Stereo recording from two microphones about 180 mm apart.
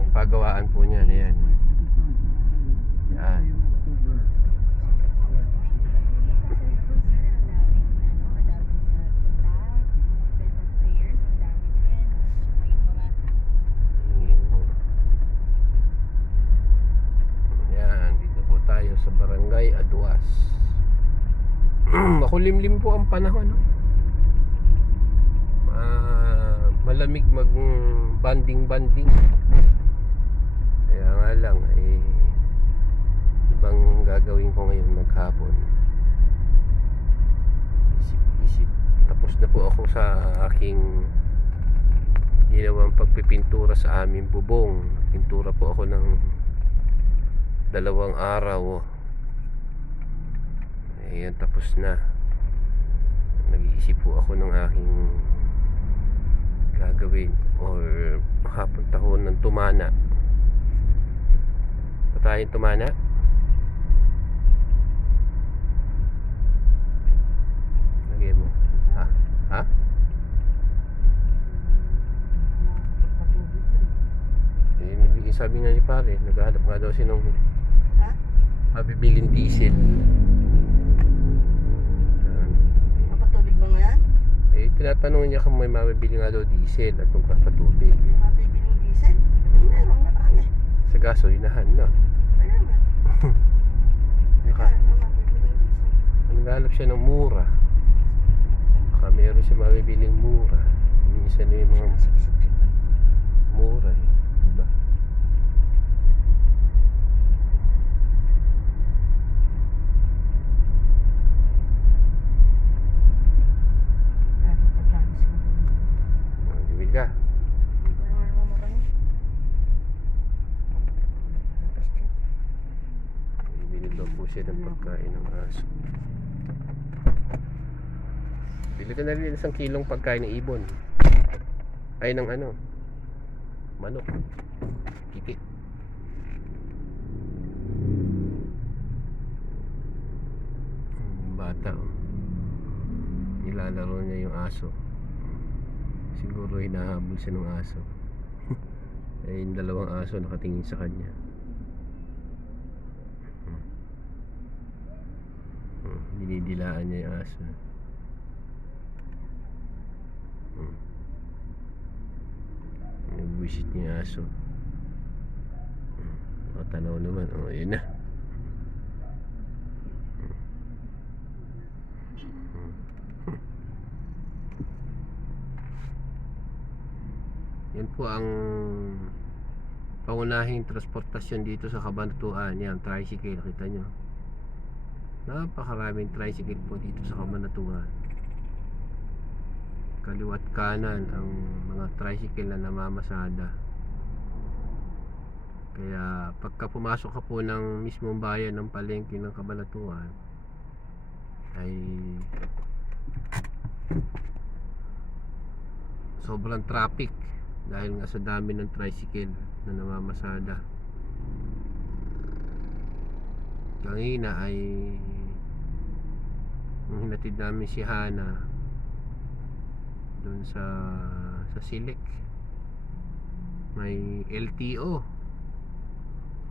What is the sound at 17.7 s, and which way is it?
Vehicle, 20° left (ahead or behind).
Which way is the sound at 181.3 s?
10° left (ahead or behind).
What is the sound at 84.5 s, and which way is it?
Speech, 20° left (ahead or behind).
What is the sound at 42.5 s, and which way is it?
Speech, centre (ahead or behind).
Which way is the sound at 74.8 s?
20° left (ahead or behind).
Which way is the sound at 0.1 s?
15° left (ahead or behind).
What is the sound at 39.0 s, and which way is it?
Speech, 15° left (ahead or behind).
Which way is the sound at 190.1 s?
15° left (ahead or behind).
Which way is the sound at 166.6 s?
5° left (ahead or behind).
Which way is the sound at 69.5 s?
20° left (ahead or behind).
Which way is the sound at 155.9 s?
10° left (ahead or behind).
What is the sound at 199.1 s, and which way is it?
Speech, 10° left (ahead or behind).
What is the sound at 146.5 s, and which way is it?
Speech, 10° left (ahead or behind).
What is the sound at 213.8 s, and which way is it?
Speech, 15° left (ahead or behind).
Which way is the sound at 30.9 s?
15° left (ahead or behind).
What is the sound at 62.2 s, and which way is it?
Speech, 5° left (ahead or behind).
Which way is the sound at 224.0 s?
10° left (ahead or behind).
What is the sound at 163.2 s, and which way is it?
Speech, 5° left (ahead or behind).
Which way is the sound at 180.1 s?
10° left (ahead or behind).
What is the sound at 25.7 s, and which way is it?
Speech, 10° left (ahead or behind).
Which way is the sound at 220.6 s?
15° left (ahead or behind).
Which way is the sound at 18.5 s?
10° left (ahead or behind).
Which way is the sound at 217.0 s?
15° left (ahead or behind).